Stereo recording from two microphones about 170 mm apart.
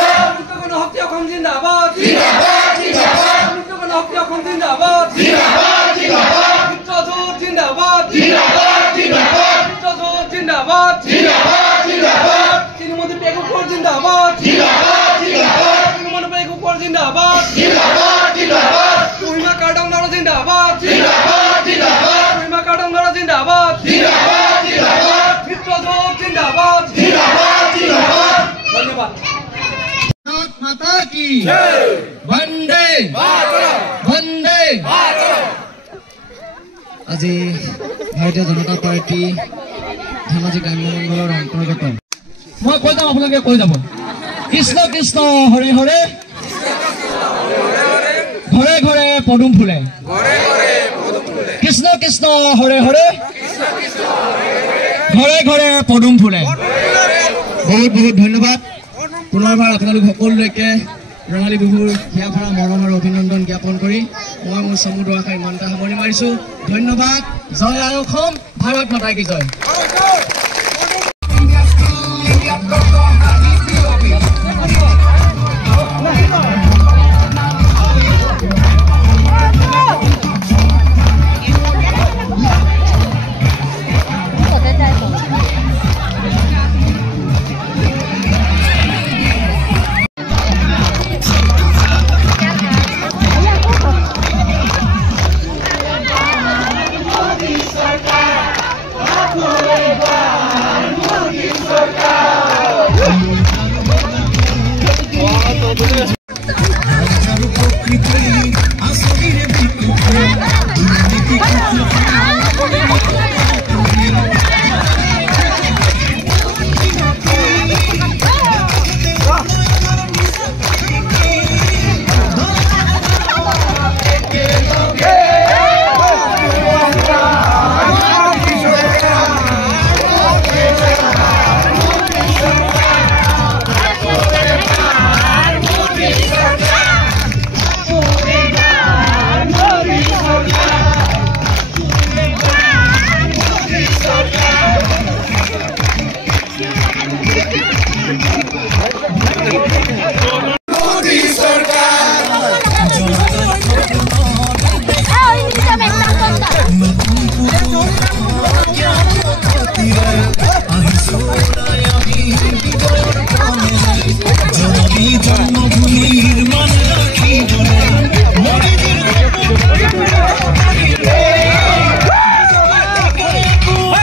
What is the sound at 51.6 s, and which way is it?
A man's voice, 50° left (ahead or behind).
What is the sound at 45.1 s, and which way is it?
A man's voice, 50° left (ahead or behind).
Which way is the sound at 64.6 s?
55° right (ahead or behind).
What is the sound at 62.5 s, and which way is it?
A man's voice, 55° right (ahead or behind).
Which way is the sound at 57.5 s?
65° right (ahead or behind).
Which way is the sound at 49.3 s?
50° left (ahead or behind).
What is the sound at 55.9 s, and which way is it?
Speech, 30° right (ahead or behind).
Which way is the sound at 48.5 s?
50° left (ahead or behind).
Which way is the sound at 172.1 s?
35° left (ahead or behind).